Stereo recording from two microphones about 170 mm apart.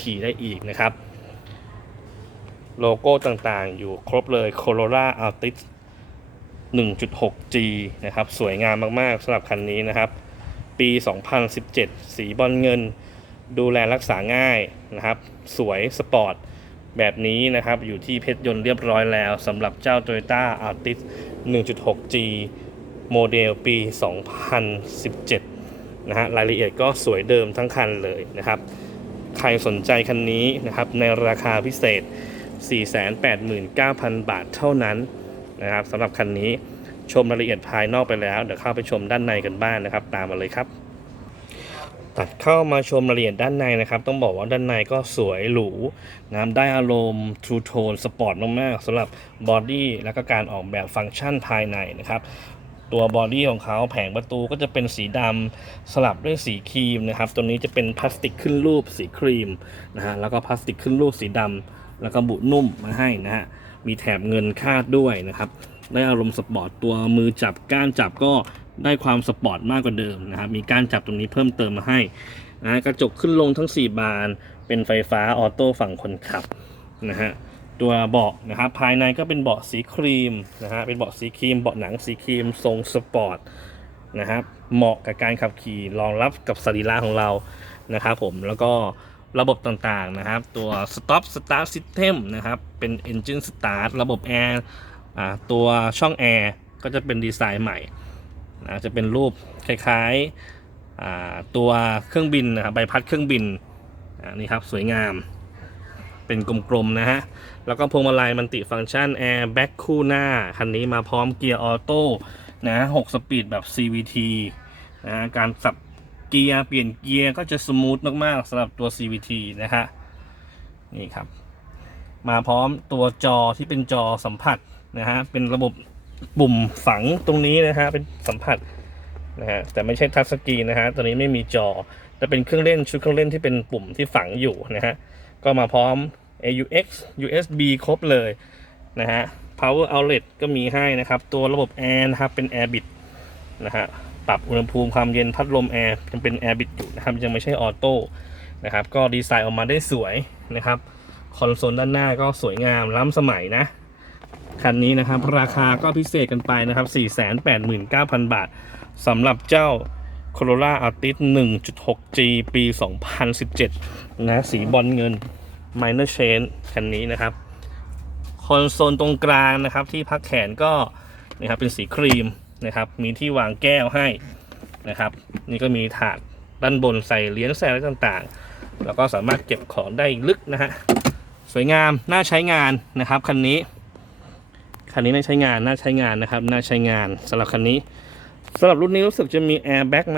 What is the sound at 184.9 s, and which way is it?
Speech, 15° right (ahead or behind).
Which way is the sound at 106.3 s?
5° left (ahead or behind).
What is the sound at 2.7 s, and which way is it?
Speech, 10° right (ahead or behind).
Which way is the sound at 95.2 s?
Centre (ahead or behind).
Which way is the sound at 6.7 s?
5° right (ahead or behind).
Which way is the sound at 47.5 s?
5° right (ahead or behind).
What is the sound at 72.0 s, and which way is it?
Speech, centre (ahead or behind).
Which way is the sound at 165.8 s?
15° left (ahead or behind).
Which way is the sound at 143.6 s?
10° left (ahead or behind).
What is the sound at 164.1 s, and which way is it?
Speech, 30° left (ahead or behind).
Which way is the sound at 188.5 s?
10° right (ahead or behind).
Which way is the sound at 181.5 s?
Centre (ahead or behind).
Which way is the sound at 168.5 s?
5° right (ahead or behind).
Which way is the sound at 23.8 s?
10° right (ahead or behind).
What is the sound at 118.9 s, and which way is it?
Speech, 10° left (ahead or behind).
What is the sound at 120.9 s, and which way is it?
Speech, 15° left (ahead or behind).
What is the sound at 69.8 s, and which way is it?
Speech, 5° right (ahead or behind).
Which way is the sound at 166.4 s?
Centre (ahead or behind).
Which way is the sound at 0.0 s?
5° right (ahead or behind).